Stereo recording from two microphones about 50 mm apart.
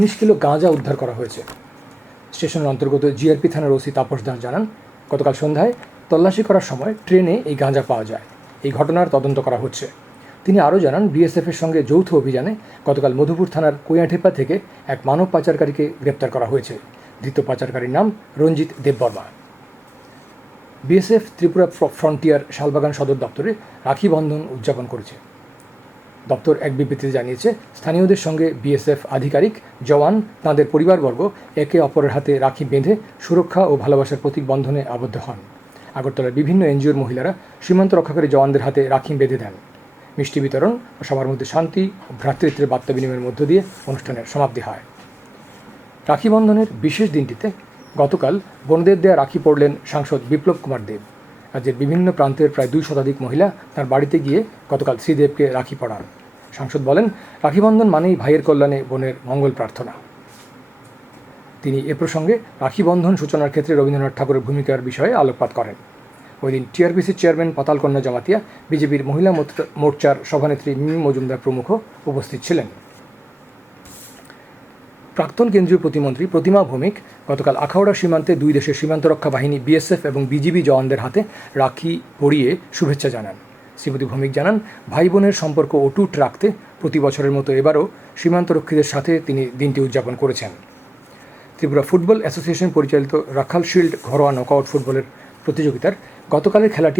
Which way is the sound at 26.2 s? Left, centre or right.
Left.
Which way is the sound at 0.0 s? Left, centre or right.
Centre.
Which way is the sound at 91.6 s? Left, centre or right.
Left.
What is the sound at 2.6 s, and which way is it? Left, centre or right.
Speech, centre.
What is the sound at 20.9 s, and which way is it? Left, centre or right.
Speech, centre.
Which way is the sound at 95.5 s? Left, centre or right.
Left.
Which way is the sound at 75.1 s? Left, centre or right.
Left.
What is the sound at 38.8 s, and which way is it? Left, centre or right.
Speech, centre.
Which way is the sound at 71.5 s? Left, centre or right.
Left.